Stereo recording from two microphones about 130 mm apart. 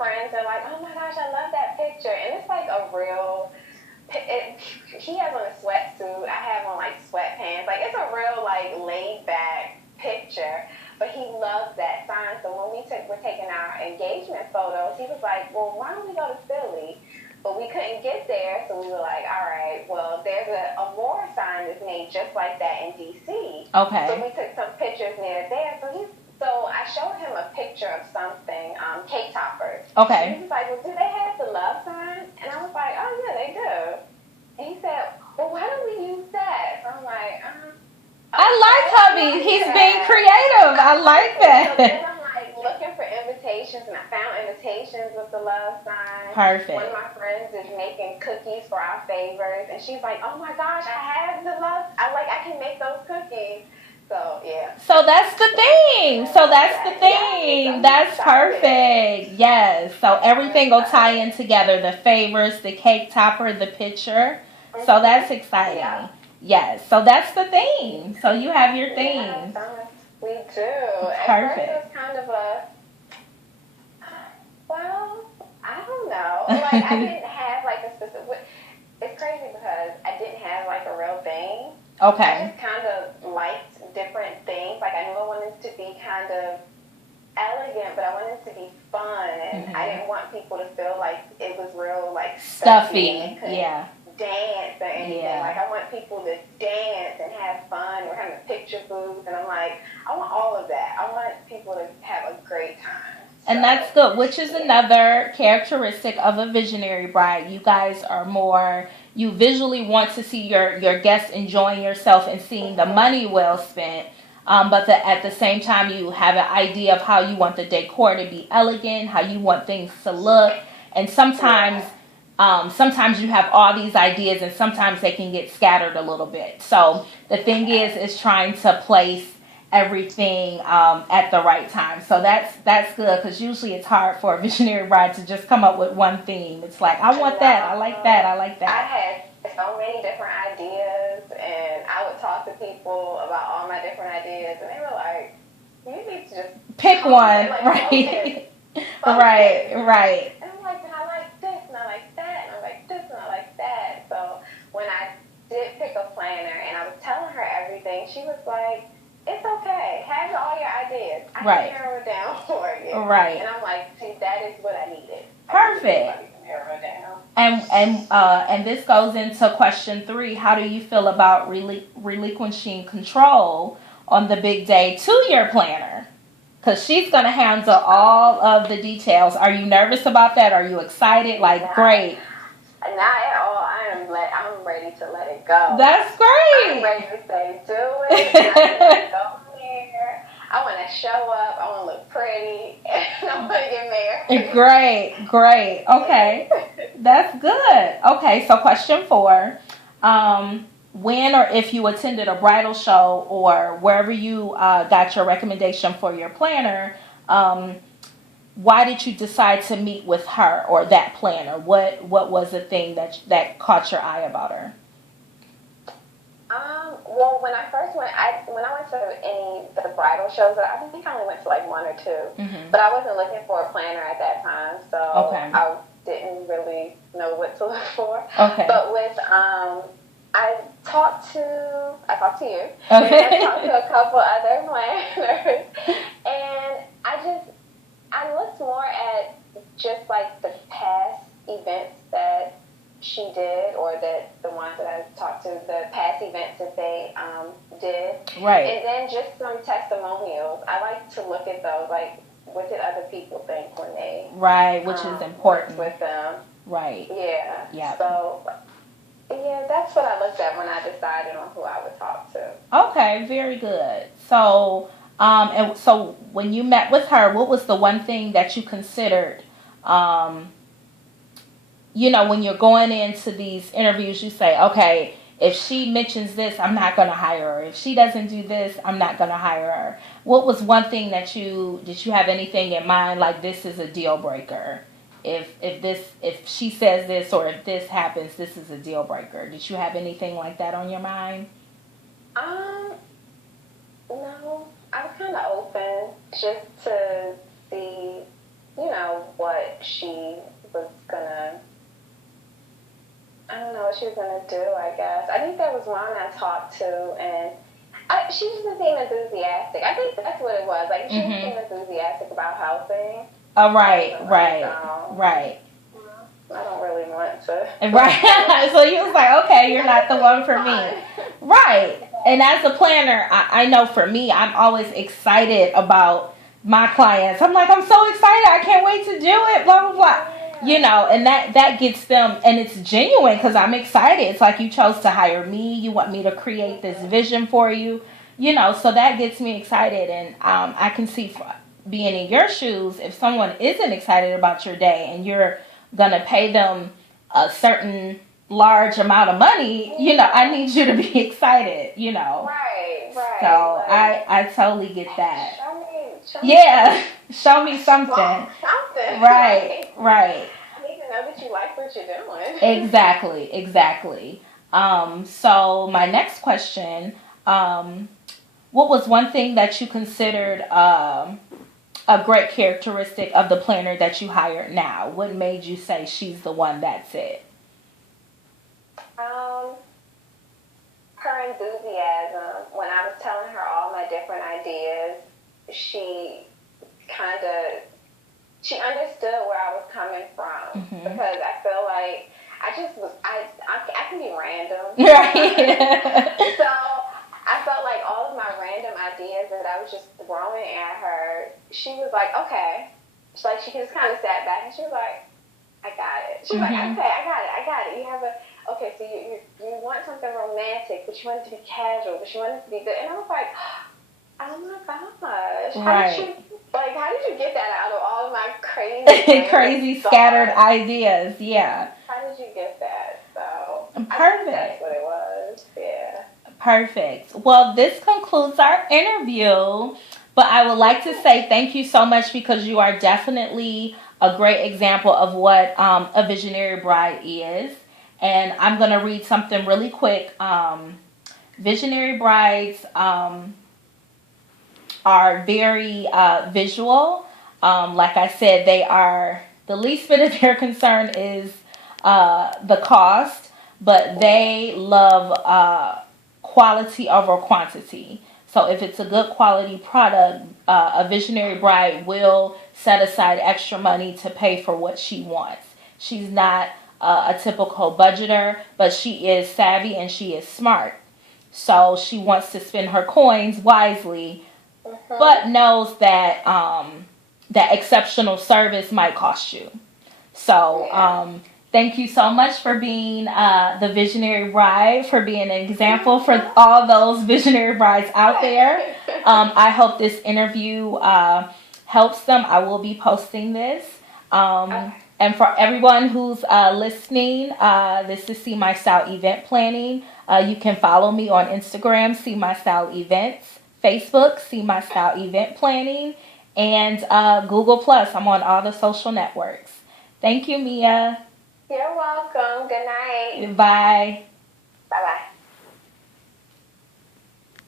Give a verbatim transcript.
friends are like, oh my gosh, I love that picture. And it's like a real, it, he has on a sweatsuit. I have on like sweatpants. Like it's a real like laid back picture. But he loves that sign. So when we took, were taking our engagement photos, he was like, well, why don't we go to Philly? But we couldn't get there. So we were like, all right, well, there's a, a more sign that's made just like that in D C. Okay. So we took some pictures near there. So he's, So I showed him a picture of something, um, cake toppers. Okay. And he was like, well, do they have the love sign? And I was like, oh, yeah, they do. And he said, well, why don't we use that? So I'm like, um, okay, I like hubby. He's that. being creative. I like that. So then I'm like looking for invitations, and I found invitations with the love sign. Perfect. One of my friends is making cookies for our favors, and she's like, oh, my gosh, I have the love. I like, I can make those cookies. So, yeah. So that's the thing. So that's the thing. That's perfect. Yes. So everything will tie in together. The favors, the cake topper, the picture. So that's exciting. Yeah. Yes. So that's the thing. So you have your things. Yeah, we do. Perfect. At first it was kind of a, well, I don't know. Like I didn't have like a specific, it's crazy because I didn't have like a real thing. Okay. I just kind of liked different things. Like I knew I wanted to be kind of elegant, but I wanted to be fun, and mm-hmm. I didn't want people to feel like it was real, like stuffy. stuffy. Yeah. Dance or anything. Yeah. Like I want people to dance and have fun. We're having a picture booth, and I'm like, I want all of that. I want people to have a great time. And so, that's good, which is another characteristic of a visionary bride. You guys are more, you visually want to see your, your guests enjoying yourself and seeing the money well spent. Um, but the, at the same time, you have an idea of how you want the decor to be elegant, how you want things to look. And sometimes, um, sometimes you have all these ideas, and sometimes they can get scattered a little bit. So the thing is, is trying to place everything um, at the right time. So that's that's good, because usually it's hard for a visionary bride to just come up with one theme. It's like, I want that, I like that, I like that. I had so many different ideas, and I would talk to people about all my different ideas, and they were like, you need to just pick one, like, right? Focus, focus. Right, right. And I'm like, and I like this, and I like that, and I like this, and I like that. So when I did pick a planner, and I was telling her everything, she was like, it's okay. Have all your ideas. I right. can narrow it down for you. Right. And I'm like, see, that is what I needed. Perfect. I can narrow it down. And and uh, and this goes into question three. How do you feel about rel- relinquishing control on the big day to your planner? Because she's going to handle all of the details. Are you nervous about that? Are you excited? Like, not, great. Not at all. I am let, I'm ready to let it go. That's great. I'm ready to say, do it. I go here. I want to show up. I want to look pretty. And I want to get married. Great. Great. Okay. That's good. Okay. So question four. Um, when or if you attended a bridal show or wherever you uh, got your recommendation for your planner, um, why did you decide to meet with her or that planner? What what was the thing that that caught your eye about her? Um. Well, when I first went, I when I went to any of the bridal shows, I think I only went to like one or two. Mm-hmm. But I wasn't looking for a planner at that time, so okay. I didn't really know what to look for. Okay. But with um, I talked to I talked to you. Okay. And I talked to a couple other planners, and I just. I looked more at just like the past events that she did, or that the ones that I talked to, the past events that they um, did. Right. And then just some testimonials. I like to look at those, like, what did other people think when they... Right, which um, is important. With them. Right. Yeah. Yeah. So, yeah, that's what I looked at when I decided on who I would talk to. Okay, very good. So... Um, and so when you met with her, what was the one thing that you considered um, you know, when you're going into these interviews, you say, okay, if she mentions this, I'm not going to hire her. If she doesn't do this, I'm not going to hire her. What was one thing that you, did you have anything in mind, like this is a deal breaker? If if this if she says this or if this happens, this is a deal breaker. Did you have anything like that on your mind? Um, no. I was kind of open just to see, you know, what she was gonna. I don't know what she was gonna do. I guess I think there was one I talked to, and I, she just didn't seem enthusiastic. I think that's what it was. Like she mm-hmm. didn't seem enthusiastic about helping. Oh, right, right, um, right. I don't really want to. Right. So you was like, okay, you're not the one for me. Right. And as a planner, I, I know for me, I'm always excited about my clients. I'm like, I'm so excited. I can't wait to do it, blah, blah, blah. You know, and that, that gets them, and it's genuine because I'm excited. It's like you chose to hire me. You want me to create this vision for you. You know, so that gets me excited. And um, I can see for, being in your shoes, if someone isn't excited about your day and you're going to pay them a certain large amount of money, you know, I need you to be excited, you know. Right, right. So like, I, I totally get that. Show me, show yeah, me. show me something. Something. Right, right. I need to know that you like what you're doing. Exactly, exactly. Um, so my next question, um, what was one thing that you considered um, a great characteristic of the planner that you hired now? What made you say she's the one, that's it? Um, her enthusiasm. When I was telling her all my different ideas, she kind of, she understood where I was coming from. Mm-hmm. Because I feel like I just was, I, I, I can be random. Right. So I felt like all of my random ideas that I was just throwing at her, she was like, okay. It's like she just kind of sat back and she was like, I got it. She was mm-hmm. like, okay, I got it, I got it. You have a, okay, so you, you you want something romantic, but you want it to be casual, but you want it to be good. And I was like, oh my gosh. How right. did you, like, how did you get that out of all of my crazy, crazy scattered ideas? Yeah. How did you get that? So, perfect. I think that's what it was. Yeah. Perfect. Well, this concludes our interview, but I would like to say thank you so much because you are definitely a great example of what um, a visionary bride is. And I'm going to read something really quick. Um, visionary brides um, are very uh, visual. Um, like I said, they are, the least bit of their concern is uh, the cost, but they love uh, quality over quantity. So if it's a good quality product, uh, a visionary bride will set aside extra money to pay for what she wants. She's not Uh, a typical budgeter, but she is savvy and she is smart. So she wants to spend her coins wisely, uh-huh. but knows that um, that exceptional service might cost you. So um, thank you so much for being uh, the visionary bride, for being an example for all those visionary brides out there. Um, I hope this interview uh, helps them. I will be posting this. Um, okay. And for everyone who's uh, listening, uh, this is See My Style Event Planning. Uh, you can follow me on Instagram, See My Style Events, Facebook, See My Style Event Planning, and uh, Google Plus. I'm on all the social networks. Thank you, Mia. You're welcome. Good night. Bye. Bye-bye.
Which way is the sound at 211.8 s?
35° right (ahead or behind).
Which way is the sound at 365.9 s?
50° right (ahead or behind).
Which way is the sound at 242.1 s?
30° right (ahead or behind).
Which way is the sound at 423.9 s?
35° right (ahead or behind).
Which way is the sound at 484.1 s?
50° right (ahead or behind).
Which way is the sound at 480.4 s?
35° right (ahead or behind).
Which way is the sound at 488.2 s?
30° right (ahead or behind).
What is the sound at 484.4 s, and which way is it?
Speech, 35° right (ahead or behind).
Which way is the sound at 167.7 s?
30° right (ahead or behind).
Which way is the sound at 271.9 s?
35° right (ahead or behind).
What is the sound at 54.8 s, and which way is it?
A woman's voice, 30° right (ahead or behind).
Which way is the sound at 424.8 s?
35° right (ahead or behind).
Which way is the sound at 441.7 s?
35° right (ahead or behind).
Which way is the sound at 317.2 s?
30° right (ahead or behind).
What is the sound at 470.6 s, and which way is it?
Speech, 40° right (ahead or behind).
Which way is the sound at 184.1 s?
20° right (ahead or behind).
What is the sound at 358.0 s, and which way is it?
Speech, 35° right (ahead or behind).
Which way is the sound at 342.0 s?
50° right (ahead or behind).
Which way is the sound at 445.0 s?
40° right (ahead or behind).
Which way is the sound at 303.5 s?
25° right (ahead or behind).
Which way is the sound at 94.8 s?
30° right (ahead or behind).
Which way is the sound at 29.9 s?
30° right (ahead or behind).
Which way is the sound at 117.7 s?
35° right (ahead or behind).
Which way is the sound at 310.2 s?
30° right (ahead or behind).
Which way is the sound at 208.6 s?
35° right (ahead or behind).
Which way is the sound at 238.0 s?
25° right (ahead or behind).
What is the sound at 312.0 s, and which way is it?
Speech, 25° right (ahead or behind).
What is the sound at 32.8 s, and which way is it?
A woman's voice, 20° right (ahead or behind).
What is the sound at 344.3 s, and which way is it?
A woman's voice, 50° right (ahead or behind).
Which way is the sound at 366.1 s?
40° right (ahead or behind).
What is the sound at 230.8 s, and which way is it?
A woman's voice, 25° right (ahead or behind).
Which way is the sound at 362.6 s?
40° right (ahead or behind).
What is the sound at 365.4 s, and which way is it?
Speech, 40° right (ahead or behind).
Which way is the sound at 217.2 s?
30° right (ahead or behind).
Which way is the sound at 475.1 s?
35° right (ahead or behind).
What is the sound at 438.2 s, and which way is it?
Speech, 35° right (ahead or behind).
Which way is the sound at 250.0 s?
20° right (ahead or behind).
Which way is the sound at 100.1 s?
25° right (ahead or behind).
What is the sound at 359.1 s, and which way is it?
A woman's voice, 45° right (ahead or behind).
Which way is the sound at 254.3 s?
30° right (ahead or behind).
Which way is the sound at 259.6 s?
25° right (ahead or behind).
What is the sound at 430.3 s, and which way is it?
A woman's voice, 35° right (ahead or behind).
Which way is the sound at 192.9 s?
30° right (ahead or behind).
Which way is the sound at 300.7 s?
25° right (ahead or behind).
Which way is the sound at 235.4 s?
25° right (ahead or behind).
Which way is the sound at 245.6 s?
25° right (ahead or behind).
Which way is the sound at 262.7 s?
35° right (ahead or behind).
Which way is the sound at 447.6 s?
40° right (ahead or behind).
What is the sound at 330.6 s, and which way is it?
A woman's voice, 45° right (ahead or behind).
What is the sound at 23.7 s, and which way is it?
A woman's voice, 30° right (ahead or behind).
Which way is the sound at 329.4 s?
40° right (ahead or behind).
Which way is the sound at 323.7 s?
55° right (ahead or behind).